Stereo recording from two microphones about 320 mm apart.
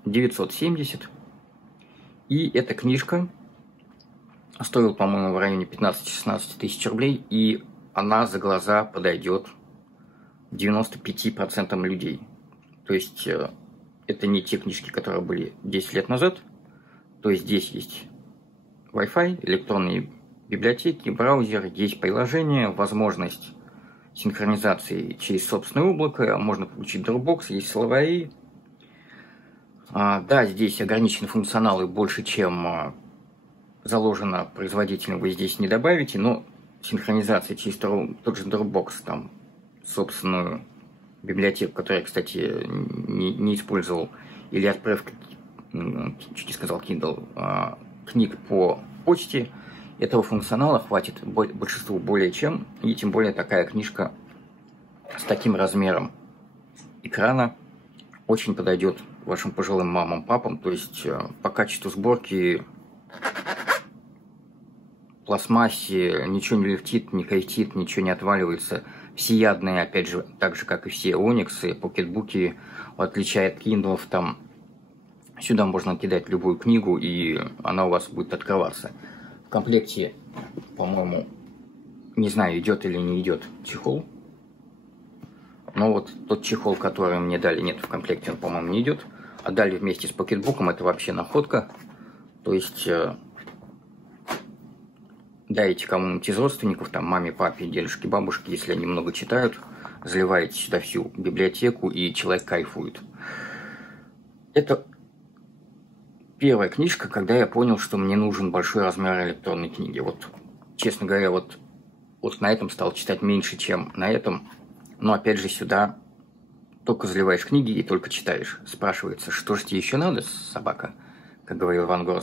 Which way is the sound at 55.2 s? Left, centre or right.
Centre.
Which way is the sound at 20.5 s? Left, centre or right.
Centre.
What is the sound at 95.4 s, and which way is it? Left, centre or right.
Speech, centre.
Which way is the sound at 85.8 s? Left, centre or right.
Centre.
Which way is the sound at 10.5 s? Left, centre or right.
Centre.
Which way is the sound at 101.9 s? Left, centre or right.
Centre.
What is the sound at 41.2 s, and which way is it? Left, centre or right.
A man's voice, centre.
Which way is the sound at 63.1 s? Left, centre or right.
Centre.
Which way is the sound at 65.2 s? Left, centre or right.
Centre.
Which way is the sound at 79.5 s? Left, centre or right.
Centre.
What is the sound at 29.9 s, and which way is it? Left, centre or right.
Speech, centre.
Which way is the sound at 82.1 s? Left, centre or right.
Centre.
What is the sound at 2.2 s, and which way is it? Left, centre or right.
Speech, centre.